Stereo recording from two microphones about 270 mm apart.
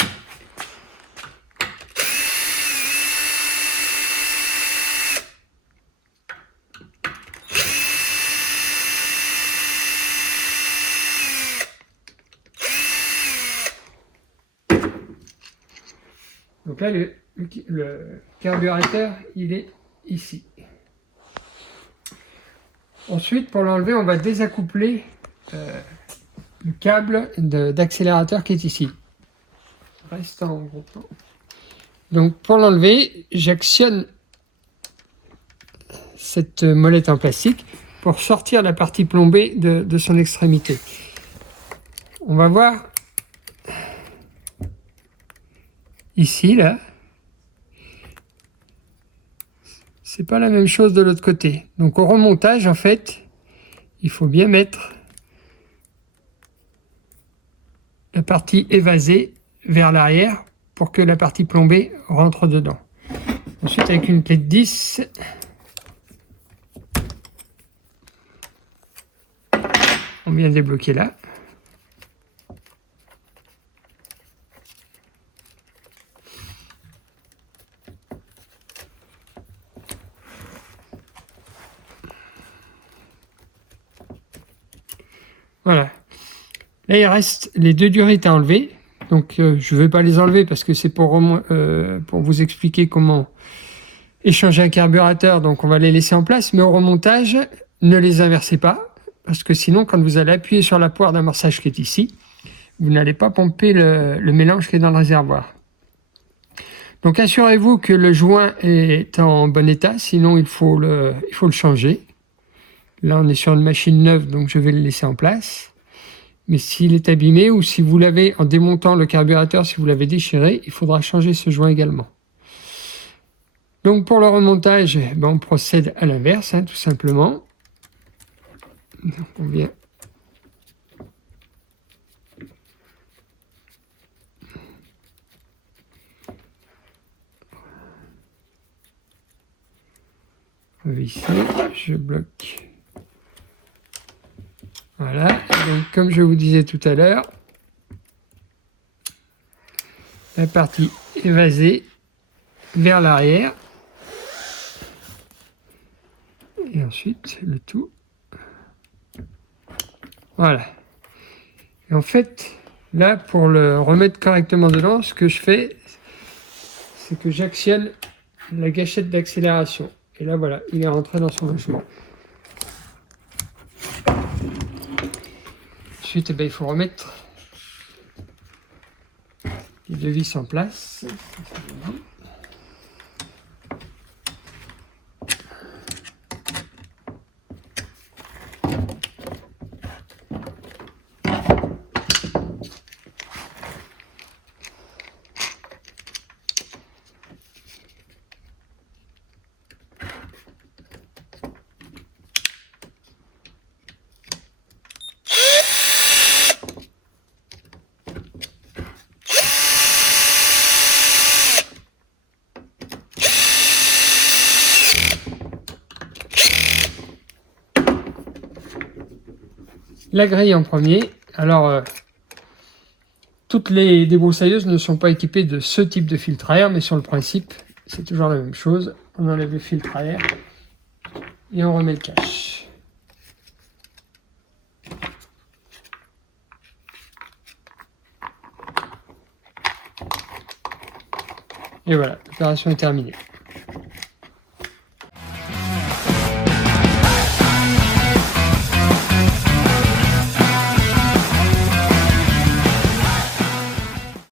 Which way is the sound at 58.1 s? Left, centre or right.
Right.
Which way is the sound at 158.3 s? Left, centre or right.
Right.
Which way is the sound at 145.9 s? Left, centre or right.
Right.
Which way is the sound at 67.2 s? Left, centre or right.
Centre.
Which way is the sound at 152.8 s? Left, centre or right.
Right.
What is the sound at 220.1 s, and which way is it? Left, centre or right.
Speech, right.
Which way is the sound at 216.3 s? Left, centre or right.
Right.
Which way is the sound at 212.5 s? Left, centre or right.
Centre.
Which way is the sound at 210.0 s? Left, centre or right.
Right.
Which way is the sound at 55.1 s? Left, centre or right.
Centre.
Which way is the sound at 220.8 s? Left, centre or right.
Right.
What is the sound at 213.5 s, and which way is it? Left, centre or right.
Tools, right.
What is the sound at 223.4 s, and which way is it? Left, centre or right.
Speech, centre.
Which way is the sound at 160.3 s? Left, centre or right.
Right.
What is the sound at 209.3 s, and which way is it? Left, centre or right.
Drill, right.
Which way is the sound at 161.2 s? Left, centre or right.
Right.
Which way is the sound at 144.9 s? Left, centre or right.
Right.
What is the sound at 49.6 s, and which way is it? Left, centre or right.
Speech, right.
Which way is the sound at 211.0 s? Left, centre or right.
Right.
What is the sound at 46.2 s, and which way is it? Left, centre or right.
Speech, right.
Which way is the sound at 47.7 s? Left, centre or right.
Right.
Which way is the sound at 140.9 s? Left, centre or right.
Right.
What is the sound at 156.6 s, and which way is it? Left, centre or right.
Speech, right.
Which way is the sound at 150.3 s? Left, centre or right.
Right.